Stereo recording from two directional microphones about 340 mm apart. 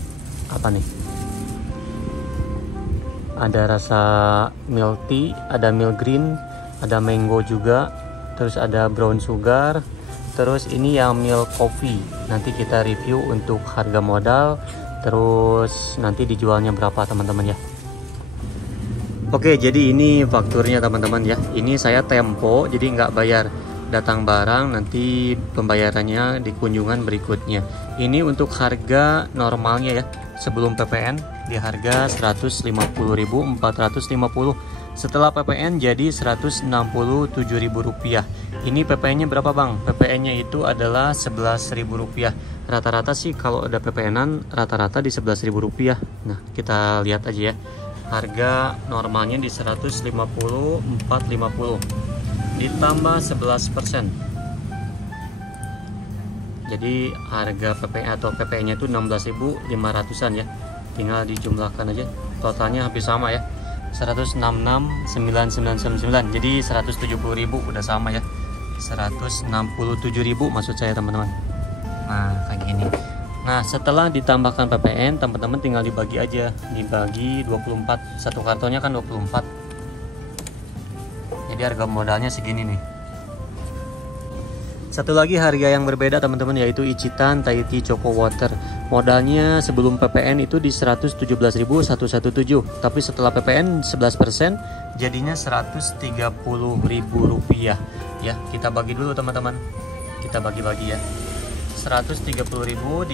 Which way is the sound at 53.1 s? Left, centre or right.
Centre.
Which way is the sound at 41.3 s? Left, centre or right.
Centre.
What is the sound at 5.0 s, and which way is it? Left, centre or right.
Speech, centre.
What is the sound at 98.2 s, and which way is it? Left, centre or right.
Speech, centre.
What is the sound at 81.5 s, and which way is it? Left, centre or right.
A man's voice, centre.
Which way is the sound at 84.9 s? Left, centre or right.
Centre.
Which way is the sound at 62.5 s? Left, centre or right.
Centre.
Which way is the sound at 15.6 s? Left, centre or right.
Centre.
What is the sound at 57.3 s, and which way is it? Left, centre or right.
A man's voice, centre.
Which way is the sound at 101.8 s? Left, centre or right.
Centre.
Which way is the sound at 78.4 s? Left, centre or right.
Centre.